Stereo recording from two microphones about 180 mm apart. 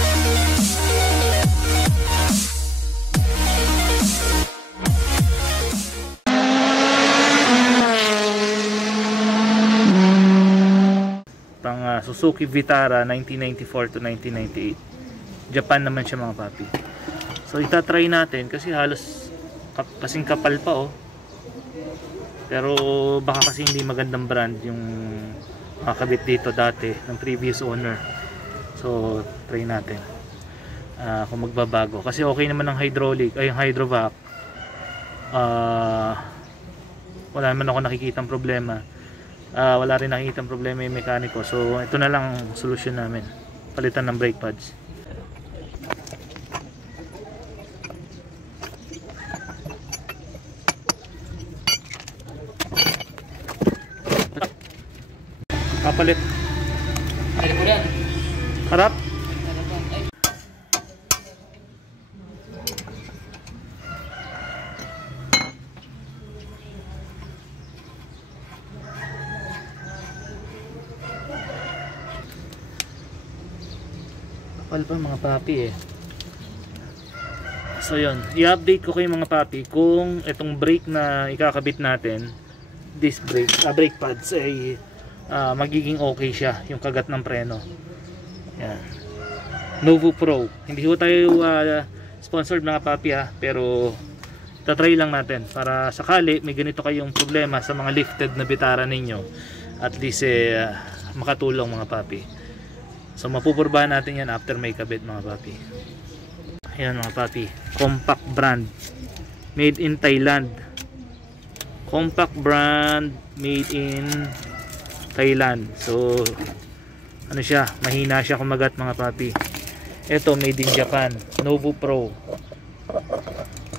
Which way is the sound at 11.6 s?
10° right (ahead or behind).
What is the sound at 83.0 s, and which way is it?
A man's voice, 15° left (ahead or behind).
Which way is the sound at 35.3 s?
5° right (ahead or behind).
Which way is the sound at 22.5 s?
5° right (ahead or behind).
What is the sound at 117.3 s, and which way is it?
Speech, 10° right (ahead or behind).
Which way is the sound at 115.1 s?
5° right (ahead or behind).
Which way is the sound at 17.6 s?
10° right (ahead or behind).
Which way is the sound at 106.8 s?
5° right (ahead or behind).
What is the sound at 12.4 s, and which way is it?
Speech, 10° right (ahead or behind).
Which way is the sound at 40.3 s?
5° right (ahead or behind).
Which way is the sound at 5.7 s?
Centre (ahead or behind).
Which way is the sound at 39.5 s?
5° right (ahead or behind).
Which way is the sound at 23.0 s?
10° right (ahead or behind).